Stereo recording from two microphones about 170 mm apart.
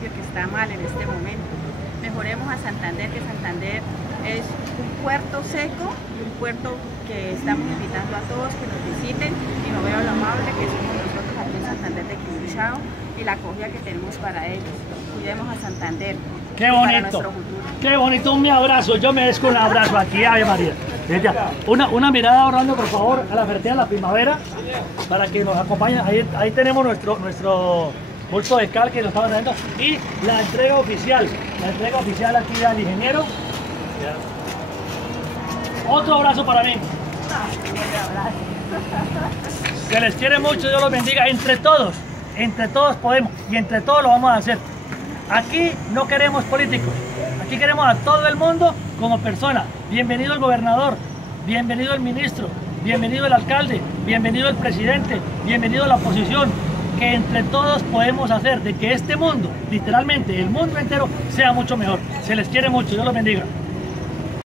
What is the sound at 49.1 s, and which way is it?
Speech, centre (ahead or behind).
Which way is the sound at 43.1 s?
10° left (ahead or behind).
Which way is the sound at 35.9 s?
25° left (ahead or behind).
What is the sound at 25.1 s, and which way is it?
Speech, 30° left (ahead or behind).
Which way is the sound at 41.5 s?
15° left (ahead or behind).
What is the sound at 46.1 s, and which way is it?
Speech, 10° left (ahead or behind).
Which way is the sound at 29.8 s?
50° left (ahead or behind).